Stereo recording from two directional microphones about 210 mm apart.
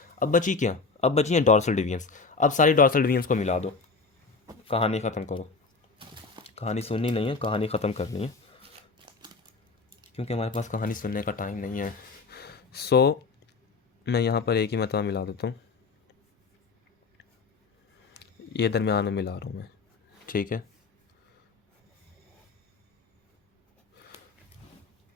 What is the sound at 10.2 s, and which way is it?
Speech, 30° left (ahead or behind).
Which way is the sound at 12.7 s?
50° left (ahead or behind).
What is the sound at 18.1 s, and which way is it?
Speech, 55° left (ahead or behind).